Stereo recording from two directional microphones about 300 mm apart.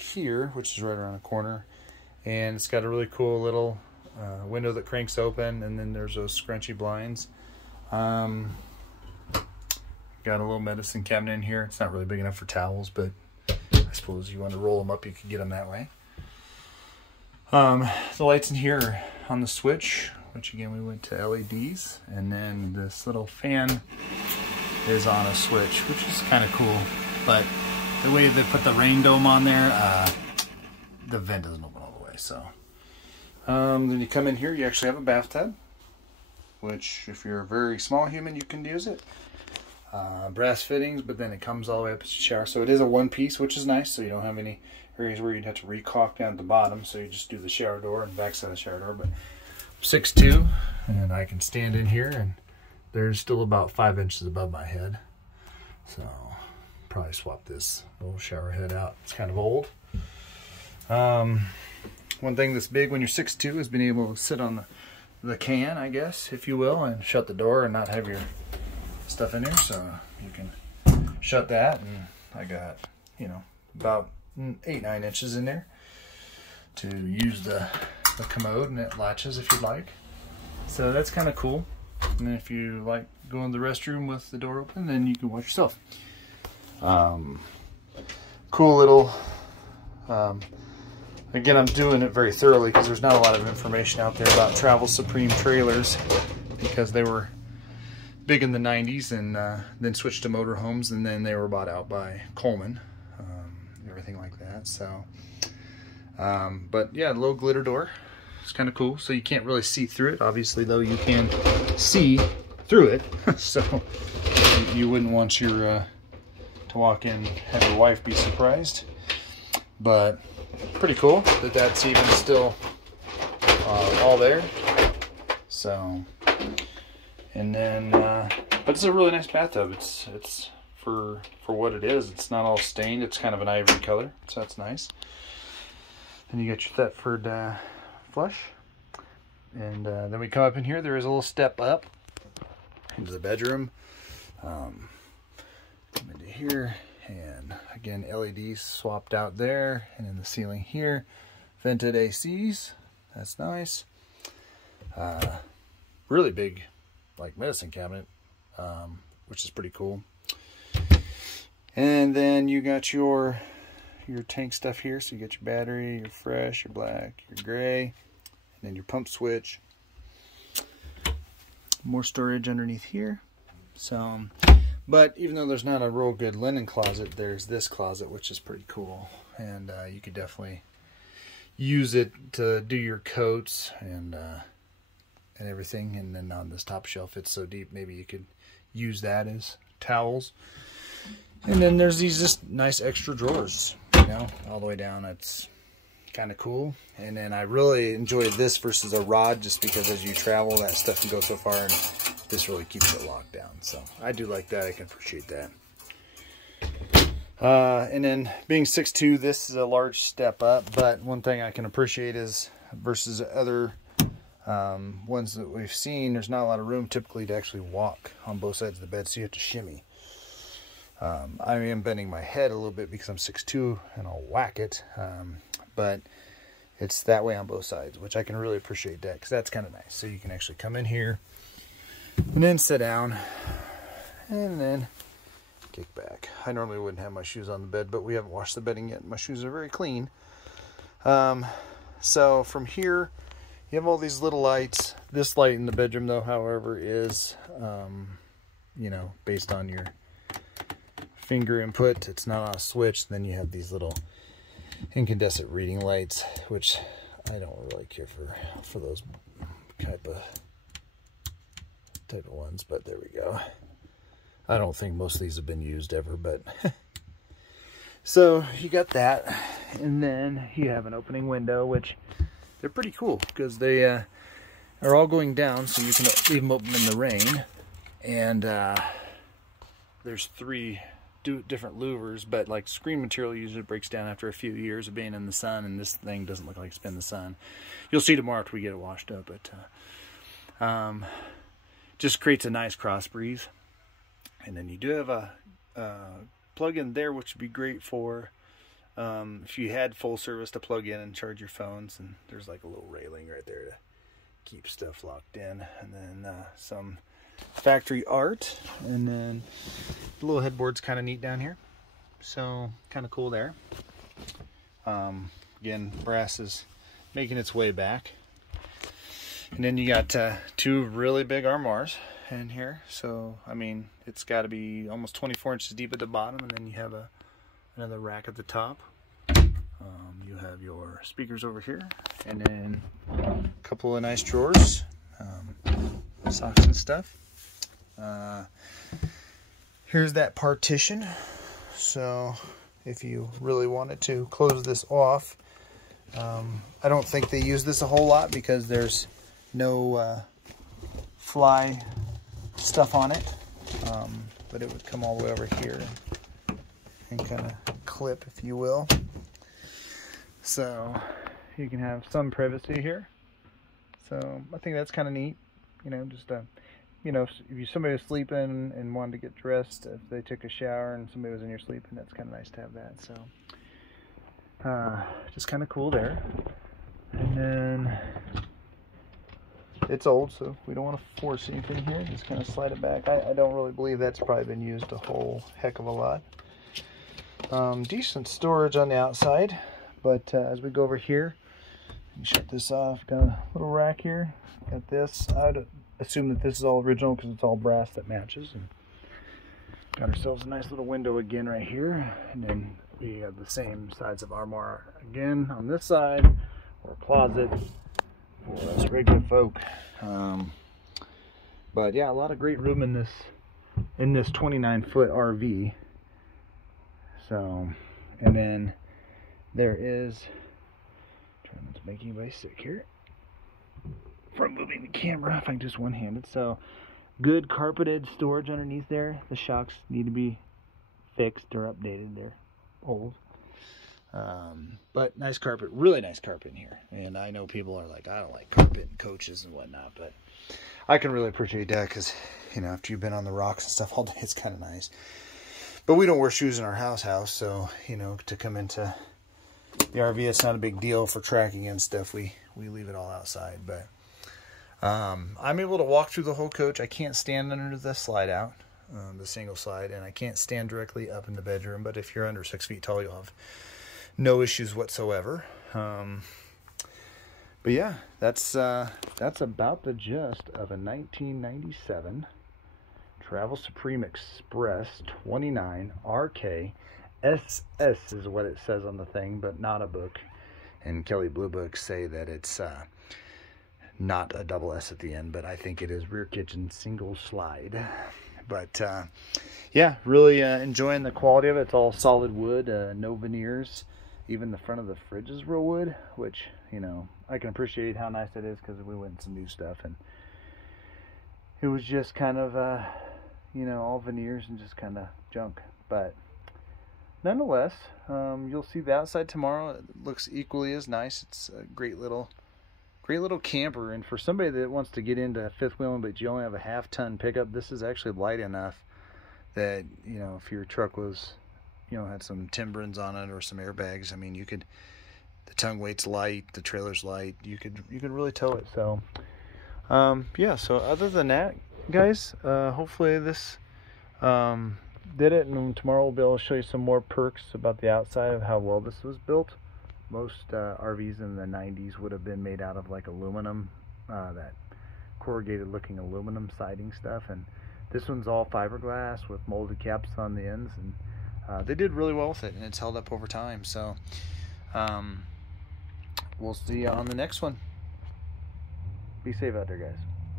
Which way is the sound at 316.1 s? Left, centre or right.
Centre.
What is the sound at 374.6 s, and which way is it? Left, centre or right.
Speech, centre.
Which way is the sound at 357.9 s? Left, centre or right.
Centre.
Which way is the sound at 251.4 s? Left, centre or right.
Centre.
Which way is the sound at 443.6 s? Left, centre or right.
Centre.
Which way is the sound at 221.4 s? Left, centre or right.
Centre.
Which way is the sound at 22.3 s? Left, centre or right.
Centre.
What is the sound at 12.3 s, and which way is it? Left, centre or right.
Speech, centre.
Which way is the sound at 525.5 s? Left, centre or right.
Centre.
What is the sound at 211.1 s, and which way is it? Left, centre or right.
Speech, centre.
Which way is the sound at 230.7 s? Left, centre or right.
Right.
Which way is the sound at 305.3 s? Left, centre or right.
Centre.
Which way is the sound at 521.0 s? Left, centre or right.
Centre.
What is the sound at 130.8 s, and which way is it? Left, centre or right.
Speech, centre.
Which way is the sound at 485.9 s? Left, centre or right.
Centre.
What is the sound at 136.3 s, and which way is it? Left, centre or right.
Speech, centre.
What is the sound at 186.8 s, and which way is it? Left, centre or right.
Speech, centre.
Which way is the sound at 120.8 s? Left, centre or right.
Centre.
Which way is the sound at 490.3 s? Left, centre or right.
Centre.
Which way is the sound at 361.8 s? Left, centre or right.
Centre.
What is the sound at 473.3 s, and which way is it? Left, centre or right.
Speech, centre.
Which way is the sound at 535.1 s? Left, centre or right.
Centre.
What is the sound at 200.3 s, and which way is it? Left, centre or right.
Speech, right.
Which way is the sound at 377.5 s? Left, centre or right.
Centre.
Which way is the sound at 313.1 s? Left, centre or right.
Right.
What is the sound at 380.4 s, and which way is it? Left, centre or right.
Speech, centre.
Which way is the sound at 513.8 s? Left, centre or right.
Centre.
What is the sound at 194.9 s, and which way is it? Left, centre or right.
Speech, right.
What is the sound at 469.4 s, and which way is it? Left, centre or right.
Speech, centre.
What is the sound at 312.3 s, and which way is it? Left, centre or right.
Speech, centre.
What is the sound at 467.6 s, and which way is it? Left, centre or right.
Speech, centre.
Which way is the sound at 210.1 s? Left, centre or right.
Centre.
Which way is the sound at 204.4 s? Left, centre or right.
Right.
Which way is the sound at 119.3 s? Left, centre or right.
Centre.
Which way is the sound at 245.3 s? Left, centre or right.
Centre.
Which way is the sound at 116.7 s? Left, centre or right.
Centre.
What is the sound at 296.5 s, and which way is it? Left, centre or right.
Speech, centre.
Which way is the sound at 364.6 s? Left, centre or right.
Centre.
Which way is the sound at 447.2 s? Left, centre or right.
Centre.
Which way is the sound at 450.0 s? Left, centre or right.
Centre.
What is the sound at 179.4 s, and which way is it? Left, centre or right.
Speech, right.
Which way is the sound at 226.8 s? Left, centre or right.
Centre.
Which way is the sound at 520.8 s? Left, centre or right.
Centre.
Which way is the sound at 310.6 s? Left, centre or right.
Centre.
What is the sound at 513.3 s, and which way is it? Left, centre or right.
Speech, centre.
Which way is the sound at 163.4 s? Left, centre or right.
Centre.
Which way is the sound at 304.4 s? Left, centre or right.
Centre.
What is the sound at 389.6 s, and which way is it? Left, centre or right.
Speech, right.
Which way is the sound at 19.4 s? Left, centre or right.
Centre.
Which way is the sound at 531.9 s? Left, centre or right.
Centre.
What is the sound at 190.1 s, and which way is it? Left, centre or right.
Speech, centre.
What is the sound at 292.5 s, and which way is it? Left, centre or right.
Speech, centre.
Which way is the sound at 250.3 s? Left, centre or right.
Centre.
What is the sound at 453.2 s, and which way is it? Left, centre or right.
Speech, centre.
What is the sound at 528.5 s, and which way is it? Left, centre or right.
Speech, centre.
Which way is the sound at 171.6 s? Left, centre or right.
Right.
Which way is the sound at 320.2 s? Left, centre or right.
Centre.